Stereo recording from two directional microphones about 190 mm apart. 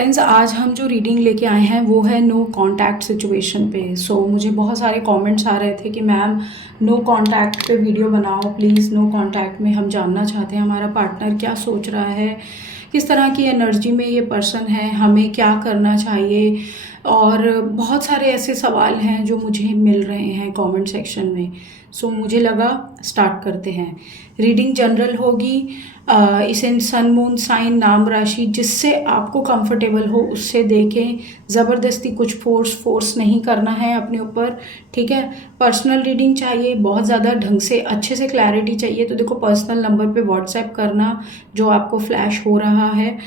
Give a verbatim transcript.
Friends, आज हम जो रीडिंग लेके आए हैं वो है नो कांटेक्ट सिचुएशन पे। सो so, मुझे बहुत सारे कमेंट्स आ रहे थे कि मैम नो कांटेक्ट पे वीडियो बनाओ प्लीज़। नो कांटेक्ट में हम जानना चाहते हैं हमारा पार्टनर क्या सोच रहा है, किस तरह की एनर्जी में ये पर्सन है, हमें क्या करना चाहिए, और बहुत सारे ऐसे सवाल हैं जो मुझे मिल रहे हैं कमेंट सेक्शन में। सो so, मुझे लगा स्टार्ट करते हैं। रीडिंग जनरल होगी, इसे सन मून साइन नाम राशि जिससे आपको कंफर्टेबल हो उससे देखें। ज़बरदस्ती कुछ फोर्स फोर्स नहीं करना है अपने ऊपर, ठीक है। पर्सनल रीडिंग चाहिए, बहुत ज़्यादा ढंग से अच्छे से क्लैरिटी चाहिए तो देखो पर्सनल नंबर पे व्हाट्सएप करना जो आपको फ्लैश हो रहा है।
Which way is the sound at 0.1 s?
45° right (ahead or behind).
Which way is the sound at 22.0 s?
45° right (ahead or behind).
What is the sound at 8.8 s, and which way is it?
A woman's voice, 30° right (ahead or behind).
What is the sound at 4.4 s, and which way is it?
A woman's voice, 35° right (ahead or behind).